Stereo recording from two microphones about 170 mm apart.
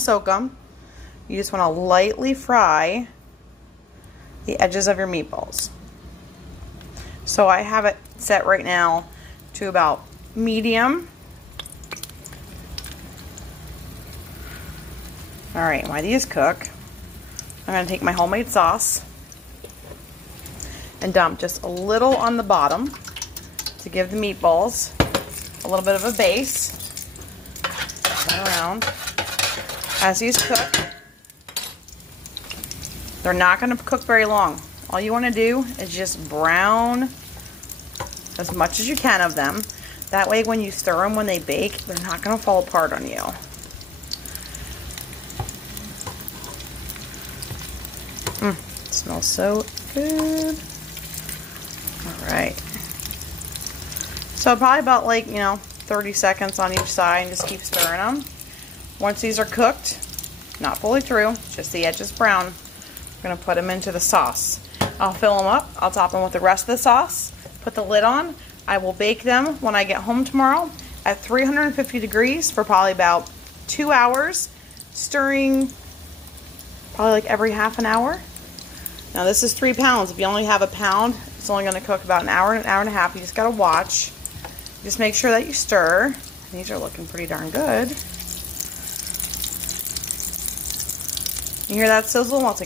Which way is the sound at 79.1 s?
15° left (ahead or behind).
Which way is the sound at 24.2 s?
Centre (ahead or behind).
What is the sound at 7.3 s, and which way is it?
A woman's voice, 10° right (ahead or behind).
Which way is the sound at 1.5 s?
10° left (ahead or behind).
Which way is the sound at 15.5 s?
Centre (ahead or behind).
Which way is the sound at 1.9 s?
10° right (ahead or behind).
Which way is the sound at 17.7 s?
45° left (ahead or behind).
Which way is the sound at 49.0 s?
50° left (ahead or behind).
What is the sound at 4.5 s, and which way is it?
A woman's voice, 10° right (ahead or behind).